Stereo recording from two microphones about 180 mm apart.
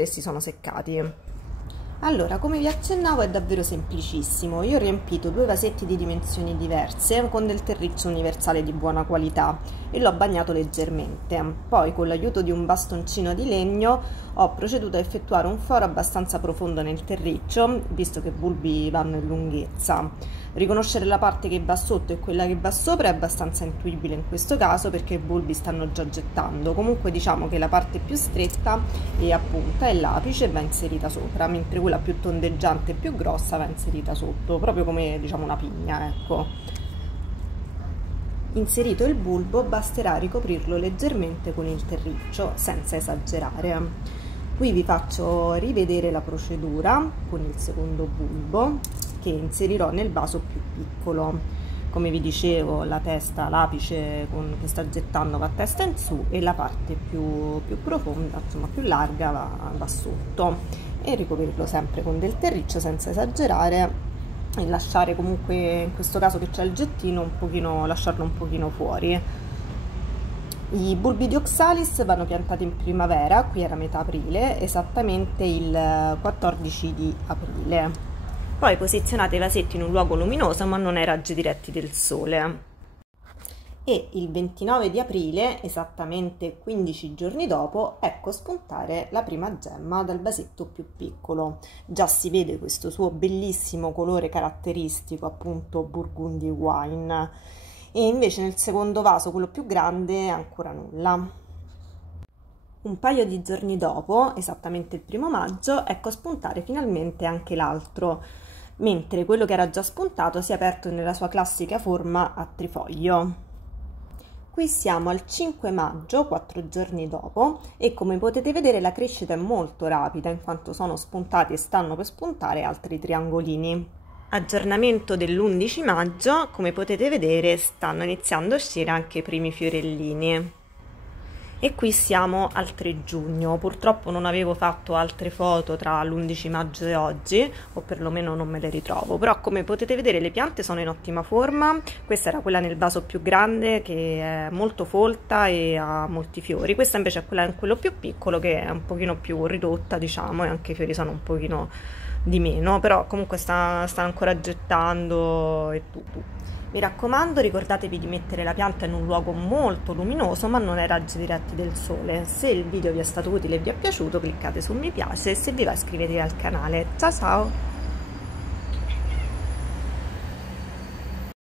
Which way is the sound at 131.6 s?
5° left (ahead or behind).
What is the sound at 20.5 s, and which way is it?
A woman's voice, 20° left (ahead or behind).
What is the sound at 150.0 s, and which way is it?
A woman's voice, 10° left (ahead or behind).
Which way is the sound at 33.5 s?
30° left (ahead or behind).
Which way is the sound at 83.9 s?
30° left (ahead or behind).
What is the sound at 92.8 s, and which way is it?
Speech, 25° left (ahead or behind).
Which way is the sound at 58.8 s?
20° left (ahead or behind).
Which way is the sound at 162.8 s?
25° left (ahead or behind).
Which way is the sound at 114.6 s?
15° left (ahead or behind).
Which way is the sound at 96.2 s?
35° left (ahead or behind).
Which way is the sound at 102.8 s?
10° left (ahead or behind).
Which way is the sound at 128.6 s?
5° left (ahead or behind).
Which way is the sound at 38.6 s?
25° left (ahead or behind).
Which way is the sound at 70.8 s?
20° left (ahead or behind).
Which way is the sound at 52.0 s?
15° left (ahead or behind).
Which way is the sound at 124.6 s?
5° left (ahead or behind).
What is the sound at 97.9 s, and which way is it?
Speech, 20° left (ahead or behind).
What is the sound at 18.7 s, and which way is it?
A woman's voice, 20° left (ahead or behind).